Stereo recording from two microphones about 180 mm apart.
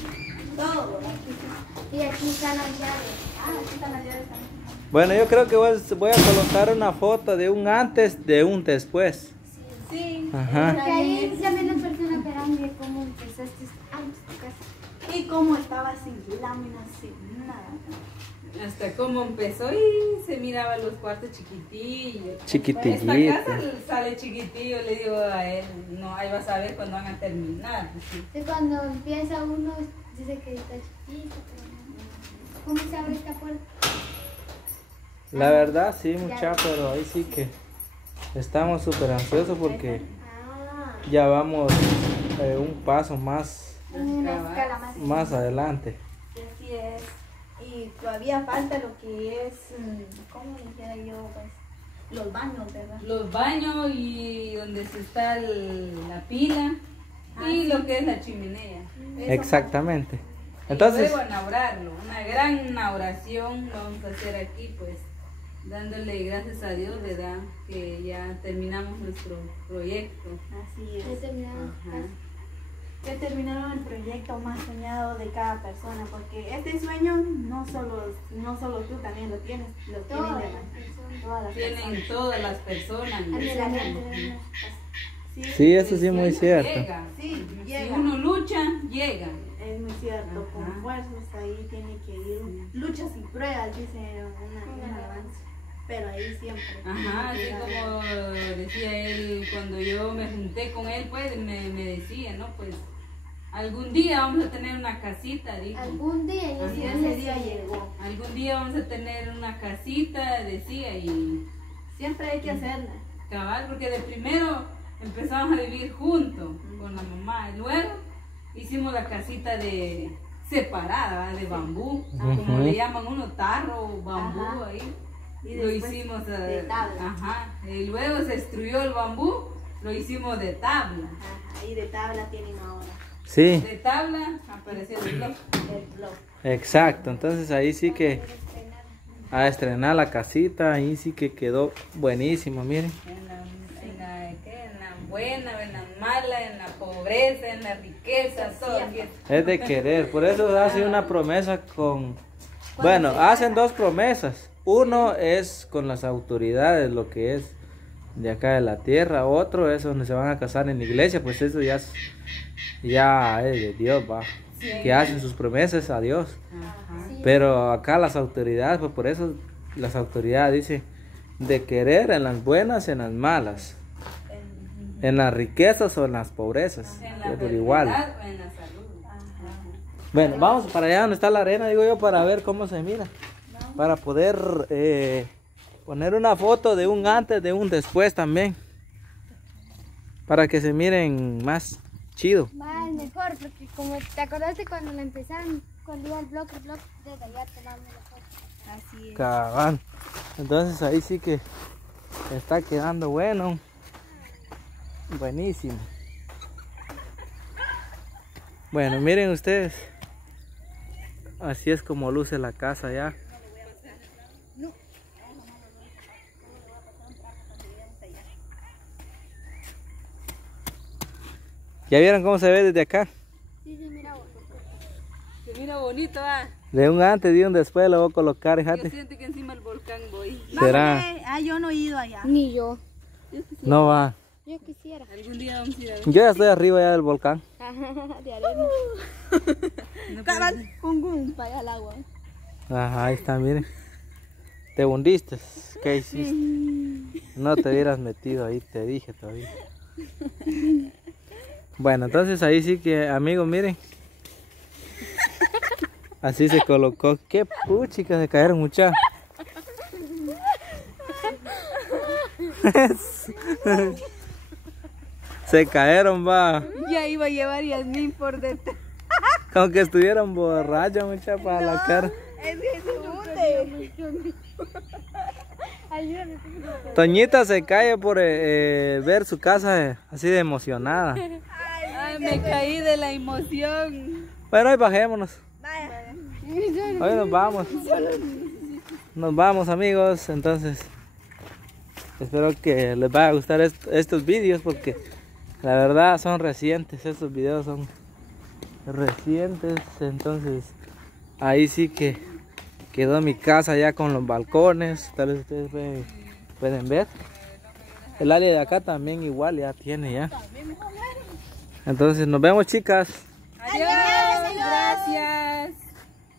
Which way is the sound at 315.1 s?
20° left (ahead or behind).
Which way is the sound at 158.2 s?
5° left (ahead or behind).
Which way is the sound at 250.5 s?
15° left (ahead or behind).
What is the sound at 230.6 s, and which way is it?
Speech, 5° left (ahead or behind).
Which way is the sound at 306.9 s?
5° left (ahead or behind).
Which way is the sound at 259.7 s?
15° left (ahead or behind).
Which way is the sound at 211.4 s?
10° left (ahead or behind).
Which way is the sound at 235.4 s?
35° right (ahead or behind).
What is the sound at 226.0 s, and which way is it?
Speech, 25° left (ahead or behind).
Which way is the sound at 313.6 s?
15° left (ahead or behind).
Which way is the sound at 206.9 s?
65° left (ahead or behind).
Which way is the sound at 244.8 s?
5° left (ahead or behind).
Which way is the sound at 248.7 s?
10° left (ahead or behind).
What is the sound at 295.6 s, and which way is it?
Speech, 10° left (ahead or behind).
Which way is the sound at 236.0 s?
15° left (ahead or behind).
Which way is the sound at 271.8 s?
15° left (ahead or behind).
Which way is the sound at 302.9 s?
5° right (ahead or behind).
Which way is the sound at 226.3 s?
10° left (ahead or behind).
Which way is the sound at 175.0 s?
10° left (ahead or behind).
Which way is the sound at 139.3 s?
5° left (ahead or behind).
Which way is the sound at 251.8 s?
15° left (ahead or behind).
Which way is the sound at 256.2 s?
25° left (ahead or behind).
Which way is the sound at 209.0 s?
5° left (ahead or behind).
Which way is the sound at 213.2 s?
55° left (ahead or behind).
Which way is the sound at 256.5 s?
40° left (ahead or behind).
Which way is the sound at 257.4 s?
5° left (ahead or behind).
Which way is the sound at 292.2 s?
15° right (ahead or behind).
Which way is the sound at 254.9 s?
65° left (ahead or behind).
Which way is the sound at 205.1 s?
10° left (ahead or behind).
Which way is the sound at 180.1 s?
20° left (ahead or behind).